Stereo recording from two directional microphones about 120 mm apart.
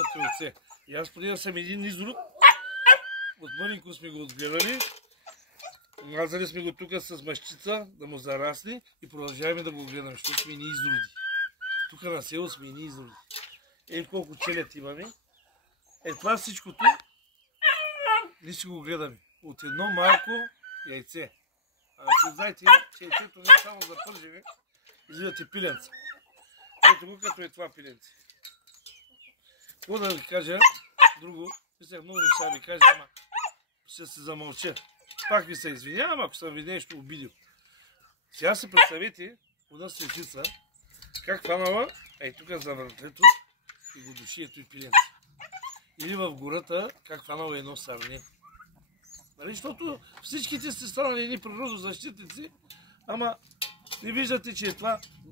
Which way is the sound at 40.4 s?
50° left (ahead or behind).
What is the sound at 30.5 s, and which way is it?
Dog, 70° left (ahead or behind).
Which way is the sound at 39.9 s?
55° left (ahead or behind).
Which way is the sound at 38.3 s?
35° right (ahead or behind).